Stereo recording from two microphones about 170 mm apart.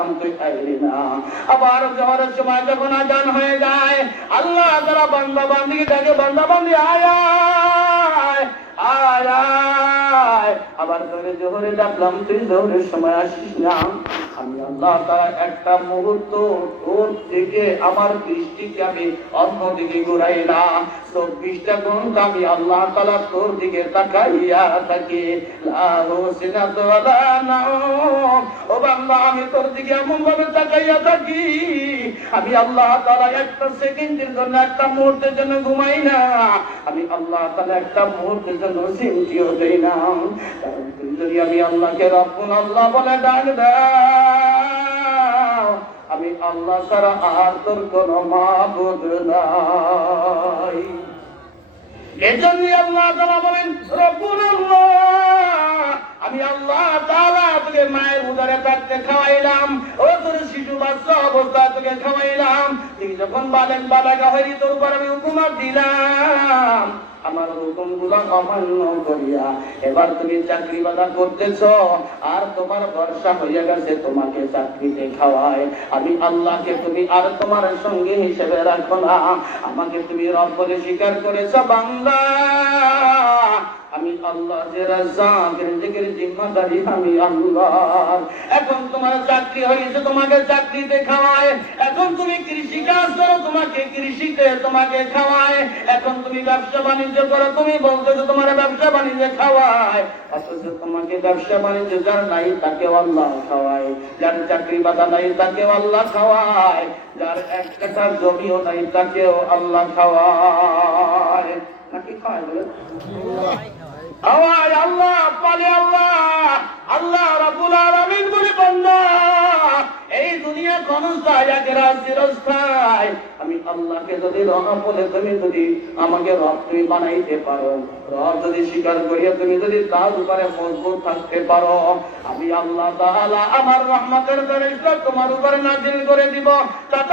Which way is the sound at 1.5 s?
35° left (ahead or behind).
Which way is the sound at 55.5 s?
40° left (ahead or behind).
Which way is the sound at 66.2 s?
40° left (ahead or behind).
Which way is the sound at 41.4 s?
35° left (ahead or behind).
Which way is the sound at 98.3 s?
35° left (ahead or behind).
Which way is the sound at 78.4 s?
35° left (ahead or behind).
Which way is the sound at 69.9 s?
40° left (ahead or behind).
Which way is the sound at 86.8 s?
35° left (ahead or behind).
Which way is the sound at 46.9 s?
35° left (ahead or behind).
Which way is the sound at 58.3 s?
40° left (ahead or behind).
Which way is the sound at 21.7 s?
35° left (ahead or behind).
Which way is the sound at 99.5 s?
45° left (ahead or behind).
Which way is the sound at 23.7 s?
35° left (ahead or behind).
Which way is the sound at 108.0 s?
45° left (ahead or behind).